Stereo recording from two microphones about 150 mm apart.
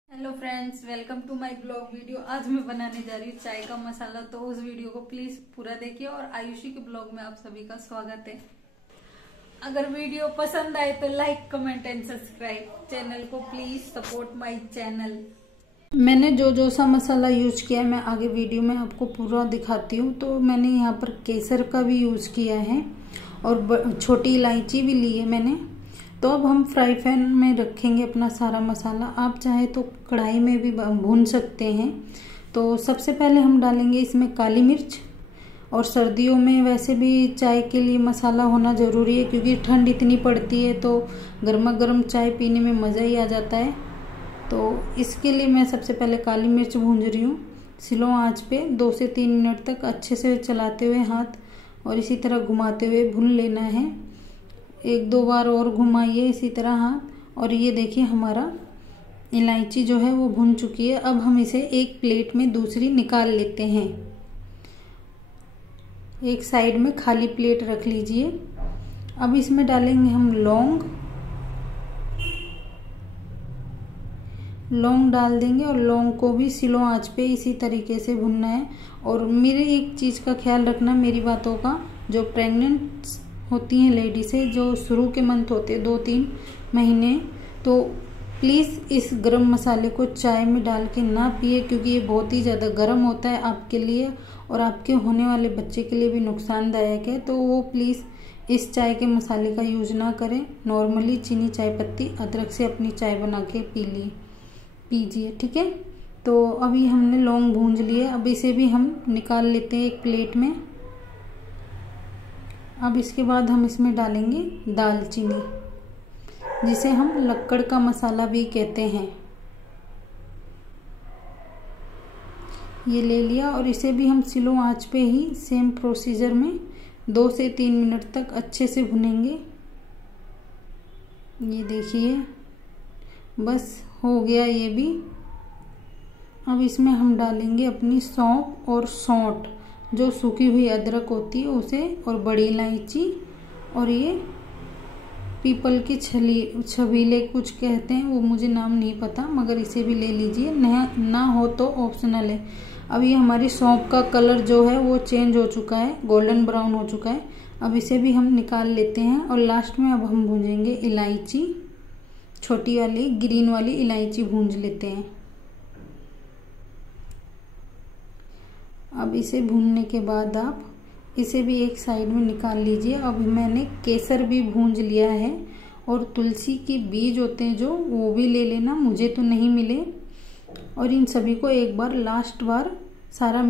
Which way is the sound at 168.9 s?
20° left (ahead or behind).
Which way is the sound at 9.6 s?
5° right (ahead or behind).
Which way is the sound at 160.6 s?
25° left (ahead or behind).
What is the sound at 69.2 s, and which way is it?
A woman's voice, 25° left (ahead or behind).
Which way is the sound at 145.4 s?
25° left (ahead or behind).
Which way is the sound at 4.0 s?
10° right (ahead or behind).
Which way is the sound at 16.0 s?
35° left (ahead or behind).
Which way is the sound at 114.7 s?
25° left (ahead or behind).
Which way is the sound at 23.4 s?
20° left (ahead or behind).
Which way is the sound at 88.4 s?
30° left (ahead or behind).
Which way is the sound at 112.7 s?
25° left (ahead or behind).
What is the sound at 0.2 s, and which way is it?
A woman's voice, 5° right (ahead or behind).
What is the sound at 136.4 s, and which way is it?
A woman's voice, 25° left (ahead or behind).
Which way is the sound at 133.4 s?
25° left (ahead or behind).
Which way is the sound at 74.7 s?
25° left (ahead or behind).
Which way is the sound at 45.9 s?
30° left (ahead or behind).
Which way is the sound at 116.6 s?
20° left (ahead or behind).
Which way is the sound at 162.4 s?
20° left (ahead or behind).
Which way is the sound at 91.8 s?
25° left (ahead or behind).